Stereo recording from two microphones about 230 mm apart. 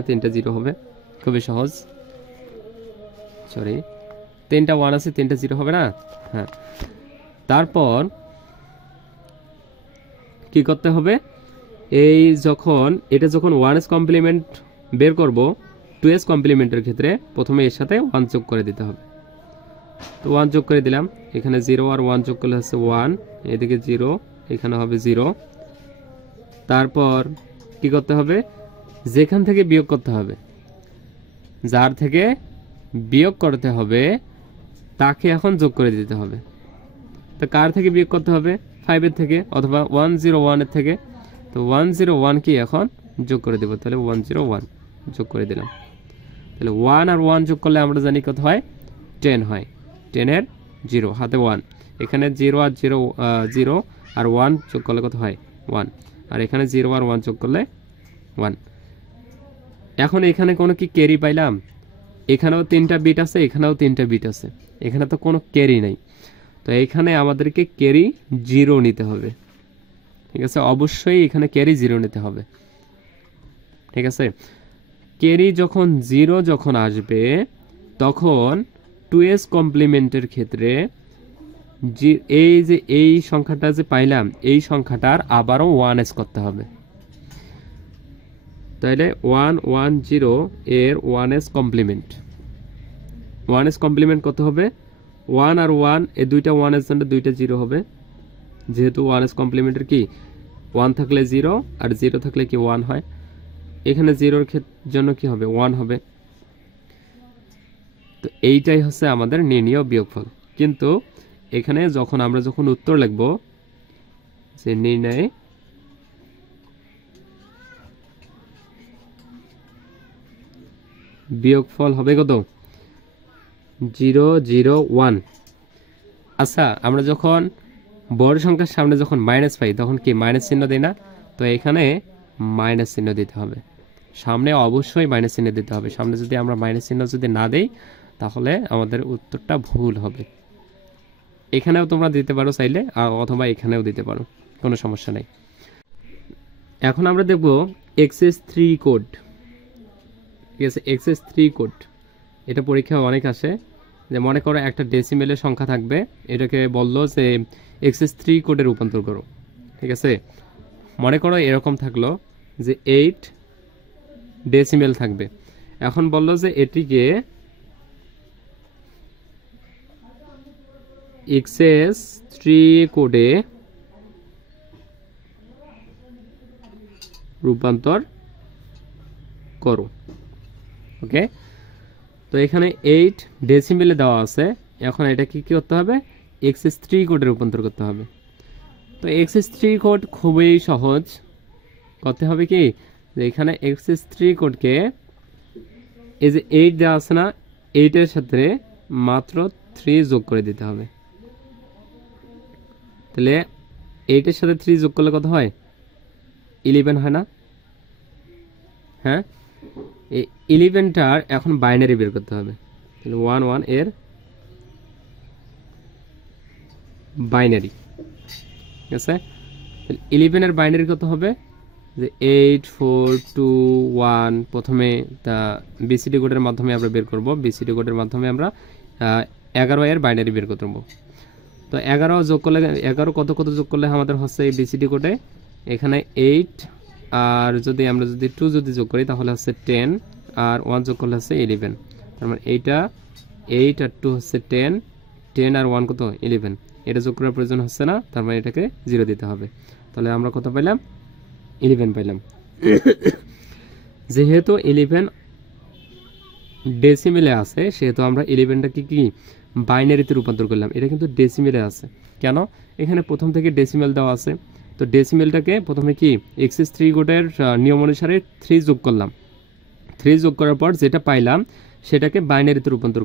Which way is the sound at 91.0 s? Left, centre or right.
Right.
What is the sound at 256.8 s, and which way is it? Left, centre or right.
Speech, right.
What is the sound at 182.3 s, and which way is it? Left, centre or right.
Speech, right.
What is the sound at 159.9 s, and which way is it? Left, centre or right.
A man's voice, right.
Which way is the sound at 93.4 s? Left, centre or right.
Right.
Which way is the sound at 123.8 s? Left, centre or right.
Right.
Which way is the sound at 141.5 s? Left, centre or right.
Right.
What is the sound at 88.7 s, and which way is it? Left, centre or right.
Speech, right.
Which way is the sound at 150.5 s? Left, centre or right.
Right.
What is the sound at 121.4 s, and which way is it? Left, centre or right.
Speech, right.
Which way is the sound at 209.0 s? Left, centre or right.
Right.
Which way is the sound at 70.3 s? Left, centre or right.
Right.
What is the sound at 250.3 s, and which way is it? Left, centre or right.
Speech, right.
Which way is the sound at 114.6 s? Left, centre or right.
Right.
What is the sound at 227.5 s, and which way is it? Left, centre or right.
Speech, right.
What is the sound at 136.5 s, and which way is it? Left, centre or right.
Speech, right.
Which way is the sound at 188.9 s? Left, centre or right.
Right.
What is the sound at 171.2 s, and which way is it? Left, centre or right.
A man's voice, right.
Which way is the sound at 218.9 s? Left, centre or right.
Right.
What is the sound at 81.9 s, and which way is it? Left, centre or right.
Speech, right.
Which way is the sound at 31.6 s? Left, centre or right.
Right.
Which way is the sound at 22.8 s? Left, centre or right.
Right.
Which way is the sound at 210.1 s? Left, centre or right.
Right.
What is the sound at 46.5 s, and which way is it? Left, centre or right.
Speech, right.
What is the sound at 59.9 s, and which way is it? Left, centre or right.
Speech, right.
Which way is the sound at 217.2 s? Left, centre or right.
Right.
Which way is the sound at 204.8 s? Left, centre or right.
Right.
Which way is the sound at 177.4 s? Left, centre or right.
Right.